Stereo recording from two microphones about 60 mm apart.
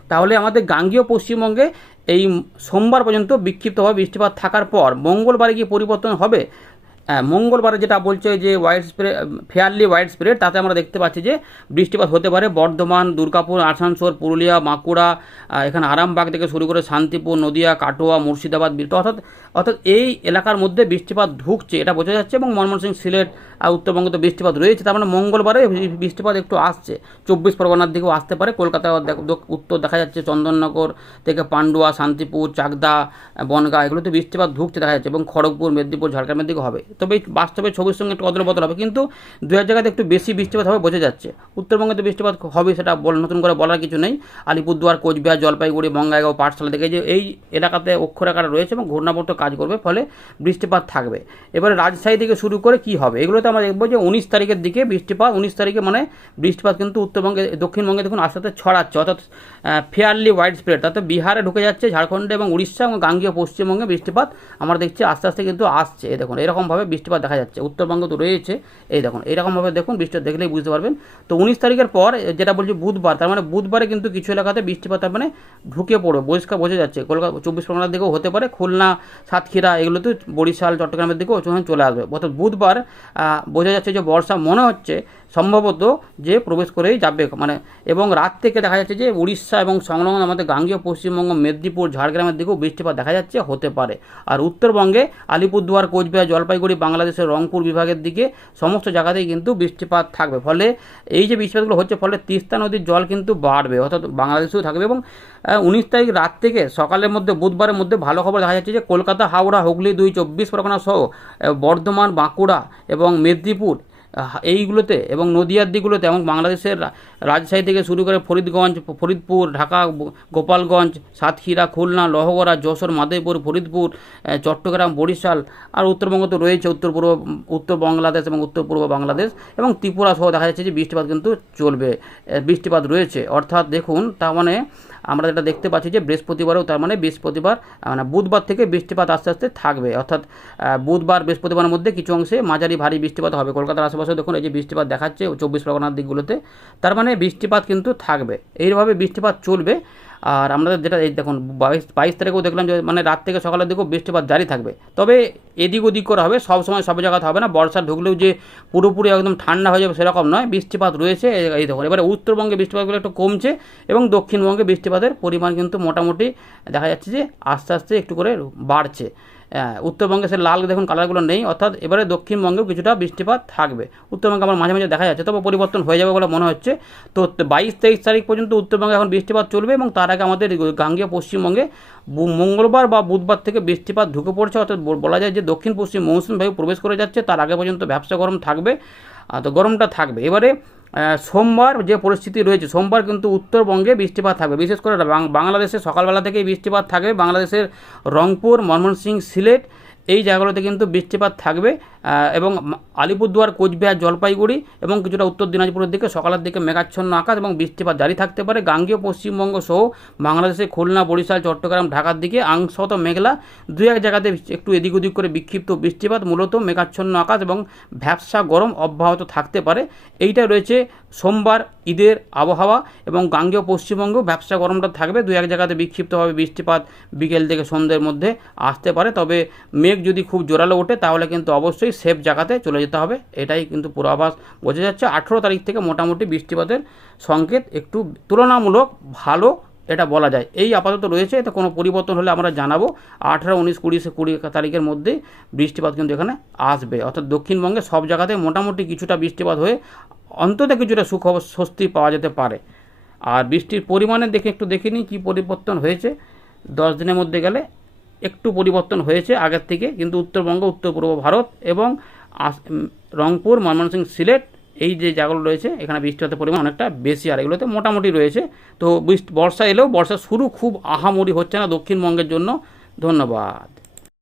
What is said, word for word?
তাহলে আমাদের গাঙ্গেয় পশ্চিমবঙ্গে এই সোমবার পর্যন্ত বিক্ষিপ্তভাবে বৃষ্টিপাত থাকার পর মঙ্গলবারে গিয়ে পরিবর্তন হবে। মঙ্গলবারে যেটা বলছে যে wide spread, fairly wide spread, তাতে আমরা দেখতে পাচ্ছি যে বৃষ্টিপাত হতে পারে বর্ধমান, দুর্গাপুর, আসানসোল, পুরুলিয়া, বাঁকুড়া, এখানে আরামবাগ থেকে শুরু করে শান্তিপুর, নদিয়া, কাটোয়া, মুর্শিদাবাদ, অর্থাৎ অর্থাৎ এই এলাকার মধ্যে বৃষ্টিপাত ঢুকছে, এটা বোঝা যাচ্ছে। এবং ময়মনসিংহ, সিলেট আর উত্তরবঙ্গে তো বৃষ্টিপাত রয়েছে, তার মানে মঙ্গলবারে বৃষ্টিপাত একটু আসছে, চব্বিশ পরগনার দিকেও আসতে পারে। কলকাতা উত্তর দেখা যাচ্ছে, চন্দননগর থেকে পান্ডুয়া, শান্তিপুর, চাকদা, বনগাঁ, এগুলোতে বৃষ্টিপাত ঢুকছে দেখা যাচ্ছে, এবং খড়গপুর, মেদিনীপুর, ঝাড়গ্রামের দিকে হবে। তবে বাস্তবে ছবির সঙ্গে একটু অদল বদল হবে, কিন্তু দু এক জায়গাতে একটু বেশি বৃষ্টিপাত হবে বোঝা যাচ্ছে। উত্তরবঙ্গে তো বৃষ্টিপাত হবে, সেটা নতুন করে বলার কিছু নেই। আলিপুরদুয়ার, কোচবিহার, জলপাইগুড়ি, বঙ্গাইগাঁও, পাঠশালা থেকে যে এই এলাকাতে অক্ষরেখা রয়েছে এবং ঘূর্ণাবর্ত কাজ করবে, ফলে বৃষ্টিপাত থাকবে। এবারে রাজশাহী থেকে শুরু করে কি হবে, এগুলোতে আমরা দেখবো যে উনিশ তারিখের দিকে বৃষ্টিপাত, উনিশ তারিখে মানে বৃষ্টিপাত কিন্তু উত্তরবঙ্গে, দক্ষিণবঙ্গে দেখুন আস্তে আস্তে ছড়াচ্ছে, অর্থাৎ ফেয়ারলি ওয়াইড স্প্রেড, তাতে বিহারে ঢুকে যাচ্ছে, ঝাড়খণ্ডে এবং উড়িষ্যা এবং গাঙ্গেয় পশ্চিমবঙ্গে বৃষ্টিপাত আমরা দেখছি আস্তে আস্তে কিন্তু আসছে। এই দেখুন এরকমভাবে বৃষ্টিপাত দেখা যাচ্ছে, উত্তরবঙ্গ তো রয়েছে, এই দেখুন এইরকমভাবে দেখুন বৃষ্টিপাত দেখলেই বুঝতে পারবেন। তো উনিশ তারিখের পর যেটা বলছি বুধবার, তার মানে বুধবারে কিন্তু কিছু এলাকাতে বৃষ্টিপাত মানে ঢুকে পড়বে, পরিষ্কার বোঝা যাচ্ছে। কলকাতা, চব্বিশ পরগনার দিকেও হতে পারে, খুলনা, সাতক্ষীরা, এগুলোতে বরিশাল, চট্টগ্রামের দিকেও চলে আসবে। অর্থাৎ বুধবার বোঝা যাচ্ছে যে বর্ষা মনে হচ্ছে সম্ভবত যে প্রবেশ করেই যাবে, মানে এবং রাত থেকে দেখা যাচ্ছে যে উড়িষ্যা এবং সংলগ্ন আমাদের গাঙ্গেয় পশ্চিমবঙ্গ, মেদিনীপুর, ঝাড়গ্রামের দিকেও বৃষ্টিপাত দেখা যাচ্ছে, হতে পারে। আর উত্তরবঙ্গে আলিপুরদুয়ার, কোচবিহার, জলপাইগুড়ি, বাংলাদেশের রংপুর বিভাগের দিকে সমস্ত জায়গাতেই কিন্তু বৃষ্টিপাত থাকবে। ফলে এই যে বৃষ্টিপাতগুলো হচ্ছে, ফলে তিস্তা নদীর জল কিন্তু বাড়বে, অর্থাৎ বাংলাদেশেও থাকবে। এবং উনিশ তারিখ রাত থেকে সকালের মধ্যে, বুধবারের মধ্যে ভালো খবর দেখা যাচ্ছে যে কলকাতা, হাওড়া, হুগলি, দুই চব্বিশ পরগনা সহ বর্ধমান, বাঁকুড়া এবং মেদিনীপুর এইগুলোতে এবং নদিয়ার দিকগুলোতে এবং বাংলাদেশের রাজশাহী থেকে শুরু করে ফরিদগঞ্জ, ফরিদপুর, ঢাকা, গোপালগঞ্জ, সাতক্ষীরা, খুলনা, লোহাগড়া, যশোর, মাদারীপুর, ফরিদপুর, চট্টগ্রাম, বরিশাল, আর উত্তরবঙ্গ তো রয়েছে, উত্তর পূর্ব উত্তর বাংলাদেশ এবং উত্তর পূর্ব বাংলাদেশ এবং ত্রিপুরা সহ দেখা যাচ্ছে যে বৃষ্টিপাত কিন্তু চলবে, বৃষ্টিপাত রয়েছে। অর্থাৎ দেখুন, তার মানে আমরা যেটা দেখতে পাচ্ছি যে বৃহস্পতিবারেও, তার মানে বৃহস্পতিবার মানে বুধবার থেকে বৃষ্টিপাত আস্তে আস্তে থাকবে, অর্থাৎ বুধবার বৃহস্পতিবারের মধ্যে কিছু অংশে মাঝারি ভারী বৃষ্টিপাত হবে। কলকাতার আশেপাশে দেখুন এই যে বৃষ্টিপাত দেখাচ্ছে চব্বিশ পরগনার দিকগুলোতে, তার মানে বৃষ্টিপাত কিন্তু থাকবে, এইভাবে বৃষ্টিপাত চলবে। আর আমরা যেটা এই দেখুন বাইশ বাইশ তারিখেও দেখলাম যে মানে রাত থেকে সকালের দিকেও বৃষ্টিপাত জারি থাকবে, তবে এদিক ওদিক করে হবে, সব সময় সব জায়গাতে হবে না। বর্ষা ঢুকলেও যে পুরোপুরি একদম ঠান্ডা হয়ে যাবে সেরকম নয়, বৃষ্টিপাত রয়েছে। এই দেখুন এবারে উত্তরবঙ্গে বৃষ্টিপাতগুলো একটু কমছে এবং দক্ষিণবঙ্গে বৃষ্টিপাতের পরিমাণ কিন্তু মোটামুটি দেখা যাচ্ছে যে আস্তে আস্তে একটু করে বাড়ছে। উত্তরবঙ্গে সে লাল দেখুন কালারগুলো নেই, অর্থাৎ এবারে দক্ষিণবঙ্গেও কিছুটা বৃষ্টিপাত থাকবে, উত্তরবঙ্গে আমার মাঝে মাঝে দেখা যাচ্ছে, তবে পরিবর্তন হয়ে যাবে বলে মনে হচ্ছে। তো বাইশ তেইশ তারিখ পর্যন্ত উত্তরবঙ্গে এখন বৃষ্টিপাত চলবে এবং তার আগে আমাদের গাঙ্গেয় পশ্চিমবঙ্গে মঙ্গলবার বা বুধবার থেকে বৃষ্টিপাত ঢুকে পড়ছে, অর্থাৎ বলা যায় যে দক্ষিণ পশ্চিম মৌসুমি বায়ু প্রবেশ করে যাচ্ছে, তার আগে পর্যন্ত ব্যবসা গরম থাকবে, তো গরমটা থাকবে। এবারে সোমবার যে পরিস্থিতি রয়েছে, সোমবার কিন্তু উত্তরবঙ্গে বৃষ্টিপাত থাকবে, বিশেষ করে বাংলাদেশে সকালবেলা থেকেই বৃষ্টিপাত থাকবে, বাংলাদেশের রংপুর, ময়মনসিংহ, সিলেট এই জায়গাগুলোতে কিন্তু বৃষ্টিপাত থাকবে এবং আলিপুরদুয়ার, কোচবিহার, জলপাইগুড়ি এবং কিছুটা উত্তর দিনাজপুরের দিকে সকালের দিকে মেঘাচ্ছন্ন আকাশ এবং বৃষ্টিপাত জারি থাকতে পারে। গাঙ্গেয় পশ্চিমবঙ্গ সহ বাংলাদেশে খুলনা, বরিশাল, চট্টগ্রাম, ঢাকার দিকে আংশত মেঘলা, দু এক জায়গাতে একটু এদিক ওদিক করে বিক্ষিপ্ত বৃষ্টিপাত, মূলত মেঘাচ্ছন্ন আকাশ এবং ভ্যাপসা গরম অব্যাহত থাকতে পারে। এইটা রয়েছে সোমবার ঈদের আবহাওয়া এবং গাঙ্গেয় পশ্চিমবঙ্গ ভ্যাপসা গরমটা থাকবে, দু এক জায়গাতে বিক্ষিপ্তভাবে বৃষ্টিপাত বিকেল থেকে সন্ধ্যের মধ্যে আসতে পারে, তবে মেঘ যদি খুব জোরালো ওঠে তাহলে কিন্তু অবশ্যই সেফ জায়গাতে চলে যেতে হবে, এটাই কিন্তু পূর্বাভাস বোঝা যাচ্ছে। আঠেরো তারিখ থেকে মোটামুটি বৃষ্টিপাতের সংকেত একটু তুলনামূলক ভালো এটা বলা যায়, এই আপাতত রয়েছে, এতে কোনো পরিবর্তন হলে আমরা জানাবো। আঠারো, উনিশ, কুড়ি কুড়ি তারিখের মধ্যে বৃষ্টিপাত কিন্তু এখানে আসবে, অর্থাৎ দক্ষিণবঙ্গে সব জায়গাতে মোটামুটি কিছুটা বৃষ্টিপাত হয়ে অন্তত কিছুটা সুখবর স্বস্তি পাওয়া যেতে পারে। আর বৃষ্টির পরিমাণে দেখে একটু দেখে নিই কী পরিবর্তন হয়েছে, দশ দিনের মধ্যে গেলে একটু পরিবর্তন হয়েছে আগের থেকে, কিন্তু উত্তরবঙ্গ, উত্তর পূর্ব ভারত এবং রংপুর, ময়মনসিংহ, সিলেট এই যে জায়গাগুলো রয়েছে এখানে বৃষ্টিপাতের পরিমাণ অনেকটা বেশি, আর এগুলোতে মোটামুটি রয়েছে। তো বর্ষা এলেও বর্ষা শুরু খুব আহামরি হচ্ছে না দক্ষিণবঙ্গের জন্য। ধন্যবাদ।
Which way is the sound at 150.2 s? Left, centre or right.
Centre.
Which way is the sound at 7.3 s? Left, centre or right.
Left.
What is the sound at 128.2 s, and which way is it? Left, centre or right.
Speech, centre.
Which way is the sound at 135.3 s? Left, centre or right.
Centre.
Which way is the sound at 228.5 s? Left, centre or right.
Centre.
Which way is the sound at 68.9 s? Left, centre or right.
Centre.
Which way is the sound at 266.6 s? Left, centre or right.
Centre.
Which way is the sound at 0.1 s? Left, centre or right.
Left.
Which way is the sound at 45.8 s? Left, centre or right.
Centre.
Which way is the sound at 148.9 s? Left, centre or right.
Left.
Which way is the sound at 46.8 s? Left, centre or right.
Left.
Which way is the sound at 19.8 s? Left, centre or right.
Left.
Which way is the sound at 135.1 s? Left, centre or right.
Left.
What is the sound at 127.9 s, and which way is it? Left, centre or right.
Speech, left.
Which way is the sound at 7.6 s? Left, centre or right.
Left.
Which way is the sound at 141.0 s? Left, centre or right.
Centre.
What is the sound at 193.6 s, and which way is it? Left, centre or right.
Speech, centre.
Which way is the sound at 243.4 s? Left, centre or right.
Left.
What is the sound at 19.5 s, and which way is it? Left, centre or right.
Speech, left.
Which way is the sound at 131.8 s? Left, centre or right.
Left.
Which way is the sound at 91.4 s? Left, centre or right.
Centre.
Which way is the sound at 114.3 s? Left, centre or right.
Centre.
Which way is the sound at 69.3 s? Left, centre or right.
Left.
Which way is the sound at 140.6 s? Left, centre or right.
Left.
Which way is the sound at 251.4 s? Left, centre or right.
Centre.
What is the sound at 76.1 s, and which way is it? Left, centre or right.
Speech, left.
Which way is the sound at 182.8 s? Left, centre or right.
Centre.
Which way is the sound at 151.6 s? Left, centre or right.
Centre.